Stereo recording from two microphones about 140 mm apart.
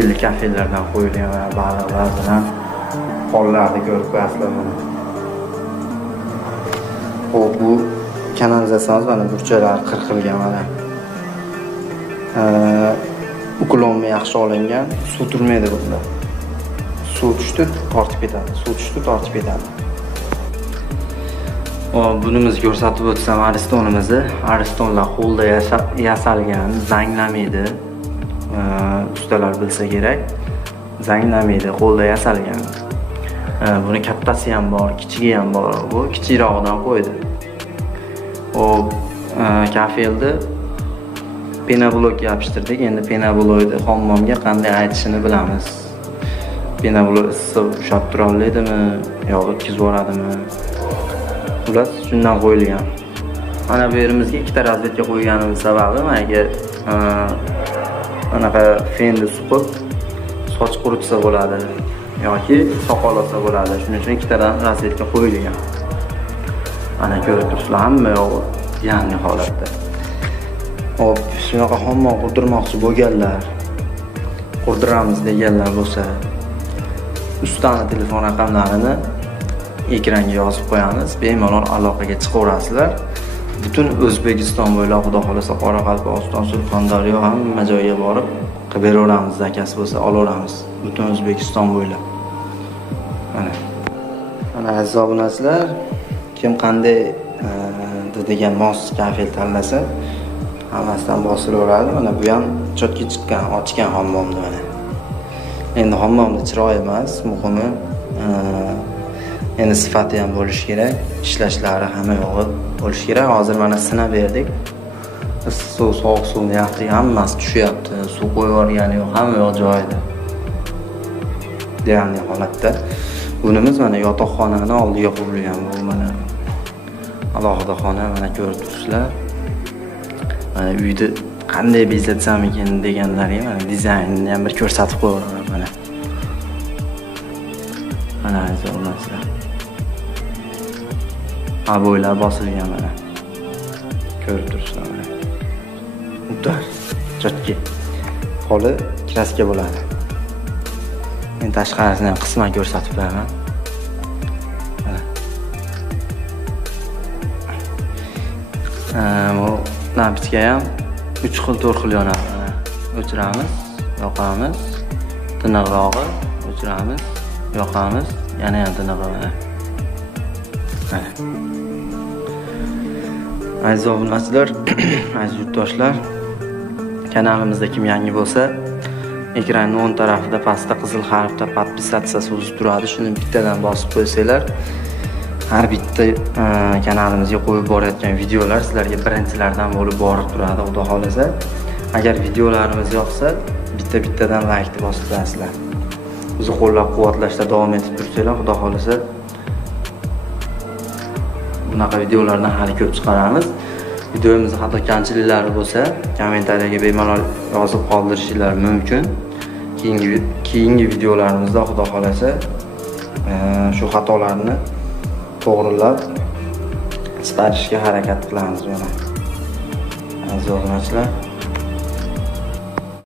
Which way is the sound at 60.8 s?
25° right (ahead or behind).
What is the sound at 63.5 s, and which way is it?
Speech, centre (ahead or behind).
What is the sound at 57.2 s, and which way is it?
Music, centre (ahead or behind).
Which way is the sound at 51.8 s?
25° right (ahead or behind).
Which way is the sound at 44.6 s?
5° left (ahead or behind).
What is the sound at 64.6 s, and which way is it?
Speech, 25° right (ahead or behind).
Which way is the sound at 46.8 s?
5° left (ahead or behind).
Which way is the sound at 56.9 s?
25° right (ahead or behind).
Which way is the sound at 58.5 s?
Centre (ahead or behind).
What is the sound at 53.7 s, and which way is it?
Speech, centre (ahead or behind).